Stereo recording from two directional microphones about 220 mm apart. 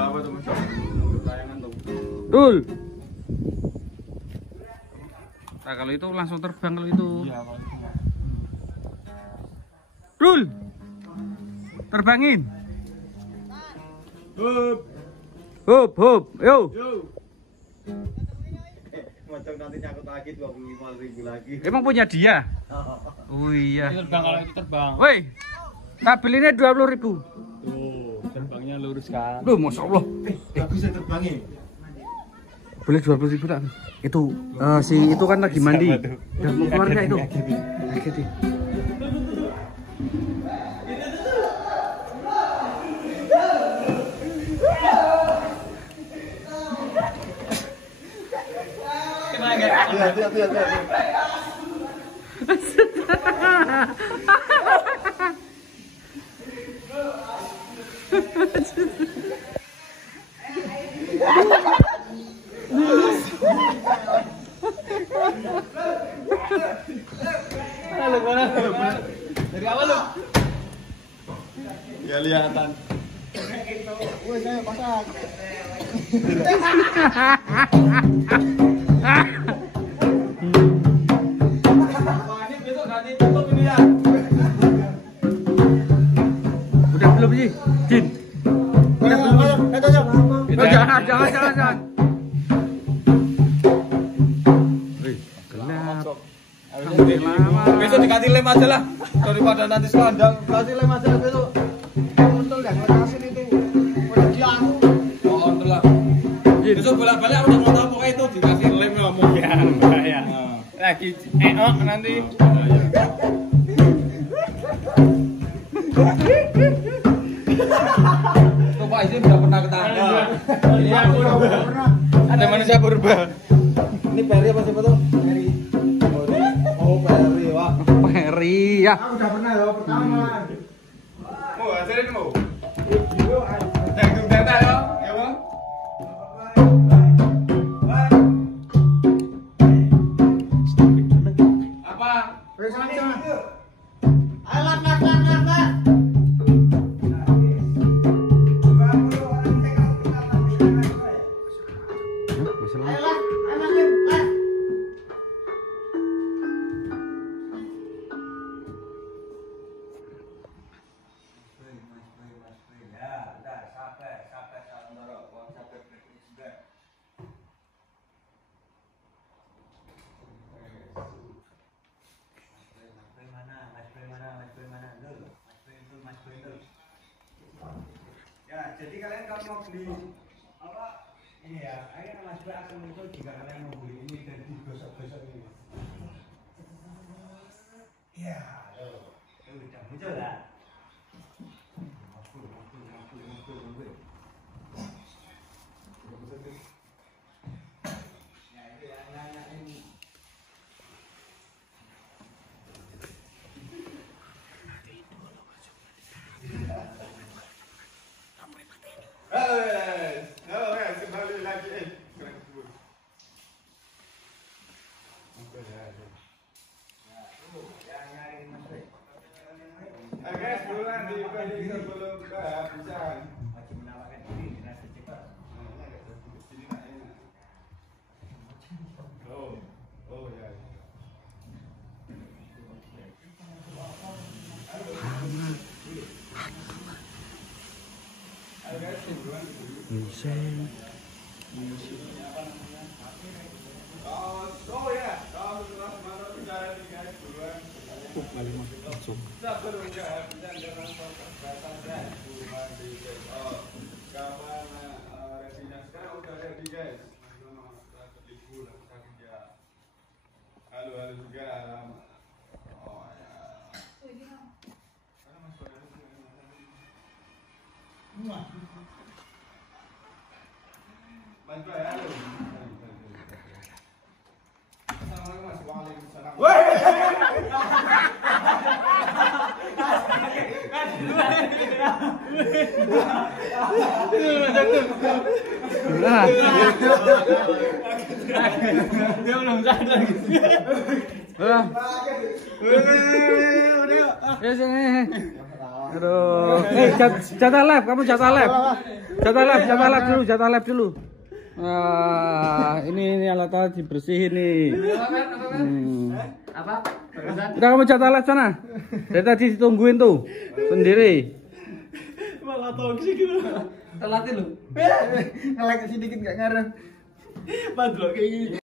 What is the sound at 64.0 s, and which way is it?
Bow-wow, 30° right (ahead or behind).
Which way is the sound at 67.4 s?
5° right (ahead or behind).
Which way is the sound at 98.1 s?
15° right (ahead or behind).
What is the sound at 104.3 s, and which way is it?
Music, 25° left (ahead or behind).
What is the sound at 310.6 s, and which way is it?
A man's voice, centre (ahead or behind).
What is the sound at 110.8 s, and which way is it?
A man's voice, 45° right (ahead or behind).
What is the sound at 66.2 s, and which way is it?
Chuckle, 10° right (ahead or behind).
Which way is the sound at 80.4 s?
Centre (ahead or behind).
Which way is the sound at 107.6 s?
30° left (ahead or behind).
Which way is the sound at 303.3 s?
25° right (ahead or behind).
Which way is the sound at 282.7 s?
15° left (ahead or behind).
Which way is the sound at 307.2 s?
Centre (ahead or behind).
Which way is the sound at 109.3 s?
45° right (ahead or behind).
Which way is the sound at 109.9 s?
45° right (ahead or behind).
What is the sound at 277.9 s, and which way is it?
Snicker, 15° left (ahead or behind).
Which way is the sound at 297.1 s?
Centre (ahead or behind).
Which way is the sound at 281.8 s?
Centre (ahead or behind).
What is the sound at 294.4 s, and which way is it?
Speech, 5° left (ahead or behind).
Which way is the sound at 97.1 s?
Centre (ahead or behind).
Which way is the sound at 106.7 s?
30° left (ahead or behind).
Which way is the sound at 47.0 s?
5° right (ahead or behind).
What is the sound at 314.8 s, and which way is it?
A man's voice, centre (ahead or behind).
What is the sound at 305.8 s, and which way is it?
A man's voice, 25° right (ahead or behind).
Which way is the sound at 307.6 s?
15° right (ahead or behind).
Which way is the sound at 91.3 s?
Centre (ahead or behind).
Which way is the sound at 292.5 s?
35° left (ahead or behind).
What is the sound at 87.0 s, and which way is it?
Music, centre (ahead or behind).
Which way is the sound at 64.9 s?
30° right (ahead or behind).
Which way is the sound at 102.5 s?
Centre (ahead or behind).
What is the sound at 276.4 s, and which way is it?
Chuckle, centre (ahead or behind).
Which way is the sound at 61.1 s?
30° right (ahead or behind).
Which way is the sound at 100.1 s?
15° right (ahead or behind).